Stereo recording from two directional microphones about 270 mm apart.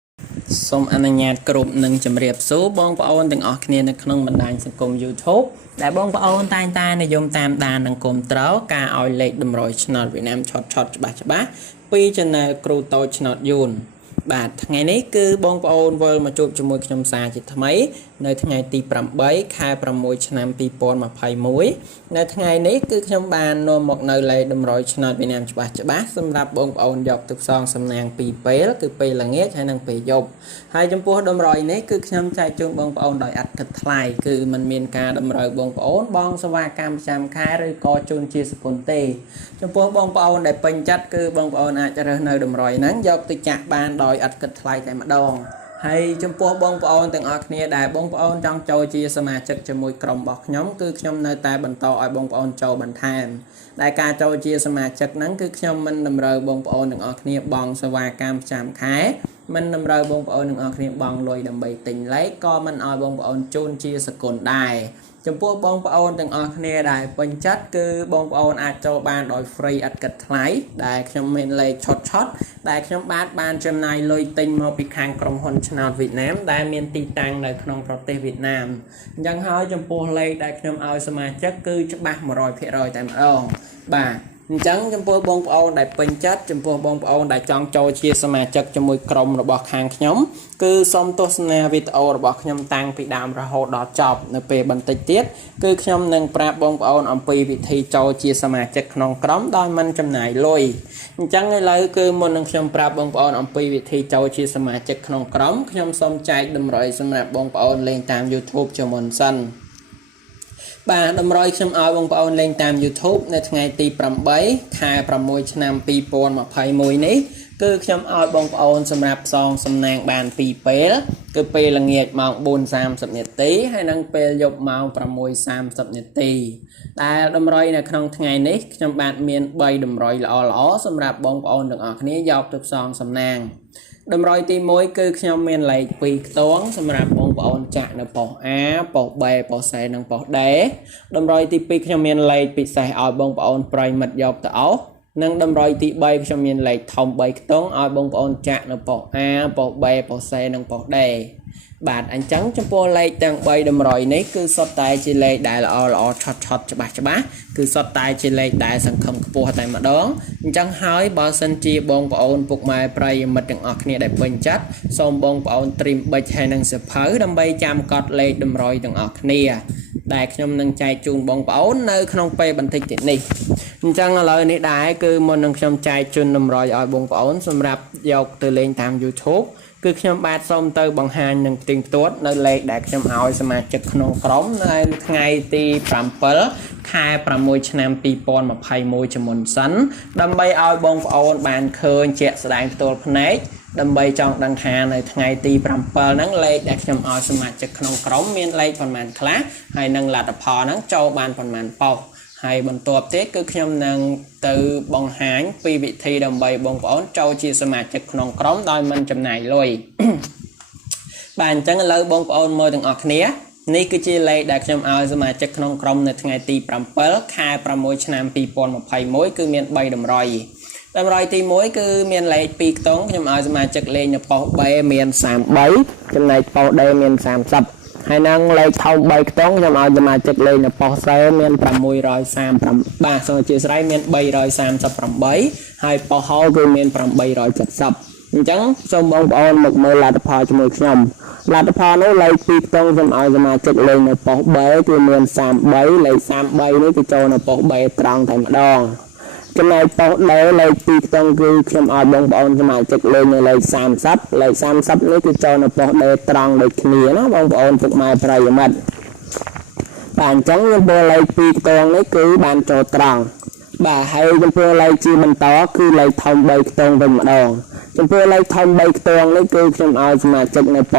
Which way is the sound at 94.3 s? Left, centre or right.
Right.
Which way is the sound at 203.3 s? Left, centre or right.
Right.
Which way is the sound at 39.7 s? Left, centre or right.
Right.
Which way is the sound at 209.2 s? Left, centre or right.
Right.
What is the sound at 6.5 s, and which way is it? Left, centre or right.
Speech, right.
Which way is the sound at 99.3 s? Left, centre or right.
Right.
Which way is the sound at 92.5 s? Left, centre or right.
Centre.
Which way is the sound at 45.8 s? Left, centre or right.
Right.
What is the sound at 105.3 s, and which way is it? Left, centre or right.
Speech, right.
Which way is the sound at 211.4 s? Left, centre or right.
Right.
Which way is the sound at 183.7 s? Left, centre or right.
Right.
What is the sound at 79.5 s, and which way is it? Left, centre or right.
Speech, right.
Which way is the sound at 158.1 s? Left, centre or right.
Right.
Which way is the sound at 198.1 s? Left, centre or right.
Right.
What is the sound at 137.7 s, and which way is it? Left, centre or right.
Speech, right.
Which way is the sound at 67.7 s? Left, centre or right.
Right.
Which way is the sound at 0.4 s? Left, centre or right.
Centre.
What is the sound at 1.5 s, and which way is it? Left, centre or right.
Speech, right.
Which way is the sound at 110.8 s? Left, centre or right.
Right.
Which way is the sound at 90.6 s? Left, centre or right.
Right.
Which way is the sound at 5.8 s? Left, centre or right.
Centre.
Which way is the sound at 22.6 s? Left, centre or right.
Right.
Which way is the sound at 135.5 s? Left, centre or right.
Right.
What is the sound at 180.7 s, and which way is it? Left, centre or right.
Speech, right.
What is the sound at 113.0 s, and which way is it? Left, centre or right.
Speech, right.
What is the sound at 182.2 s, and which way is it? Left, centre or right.
A man's voice, centre.